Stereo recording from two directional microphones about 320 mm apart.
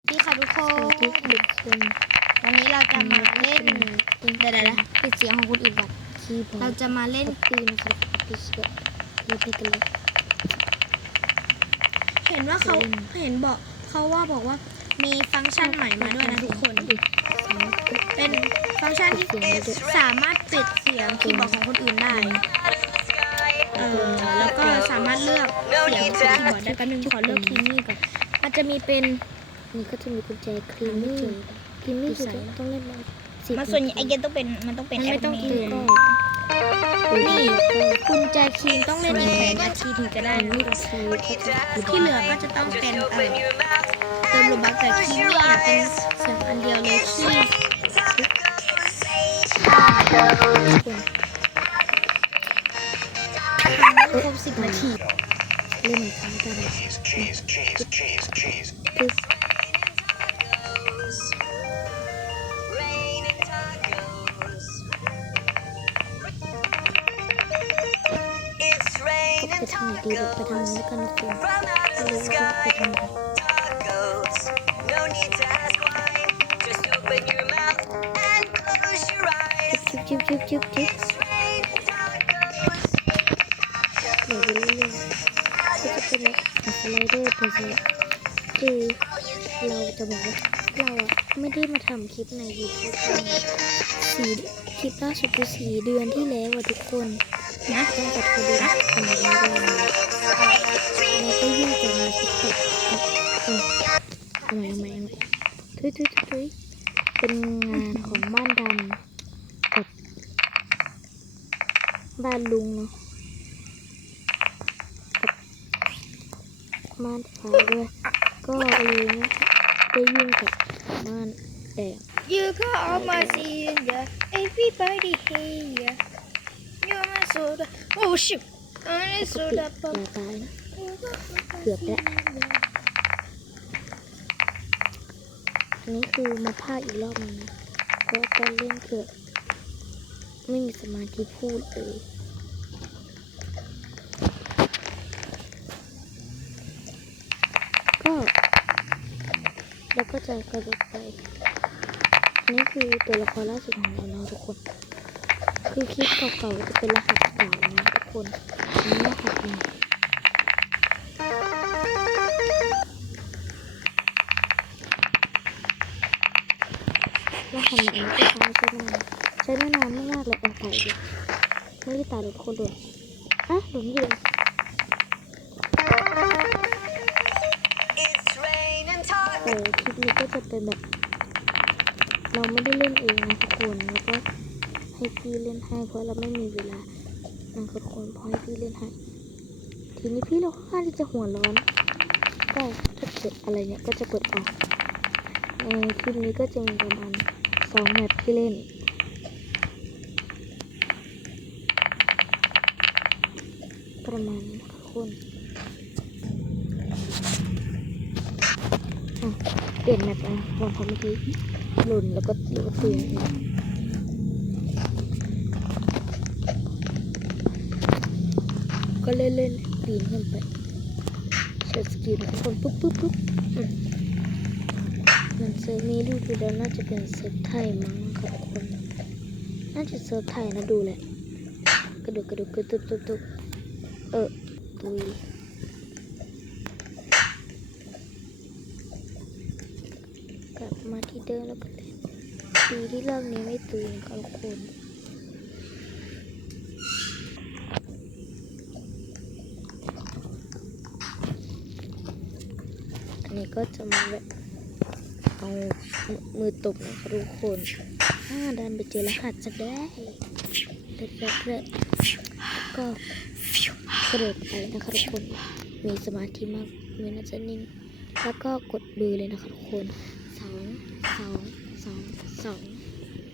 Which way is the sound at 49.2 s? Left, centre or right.
Left.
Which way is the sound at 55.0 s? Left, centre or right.
Left.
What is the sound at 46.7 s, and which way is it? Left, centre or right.
Music, left.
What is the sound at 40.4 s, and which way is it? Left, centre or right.
Speech, left.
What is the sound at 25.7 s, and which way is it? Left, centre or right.
Speech, left.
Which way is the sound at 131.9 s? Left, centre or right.
Left.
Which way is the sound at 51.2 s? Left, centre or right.
Left.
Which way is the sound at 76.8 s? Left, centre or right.
Left.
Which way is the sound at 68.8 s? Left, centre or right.
Left.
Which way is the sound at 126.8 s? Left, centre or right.
Left.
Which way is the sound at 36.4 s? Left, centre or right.
Left.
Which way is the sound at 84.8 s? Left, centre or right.
Left.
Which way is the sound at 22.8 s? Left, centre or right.
Left.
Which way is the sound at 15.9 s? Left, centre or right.
Left.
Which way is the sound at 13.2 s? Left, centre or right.
Right.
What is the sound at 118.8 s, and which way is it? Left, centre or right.
Speech, left.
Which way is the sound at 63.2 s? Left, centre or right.
Left.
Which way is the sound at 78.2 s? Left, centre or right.
Left.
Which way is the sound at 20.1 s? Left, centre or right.
Left.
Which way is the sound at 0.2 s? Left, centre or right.
Left.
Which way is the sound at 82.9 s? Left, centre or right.
Left.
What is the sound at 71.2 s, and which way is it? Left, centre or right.
Music, left.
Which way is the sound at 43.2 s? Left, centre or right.
Left.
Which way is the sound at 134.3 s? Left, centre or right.
Left.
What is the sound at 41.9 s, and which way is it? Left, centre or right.
Speech, right.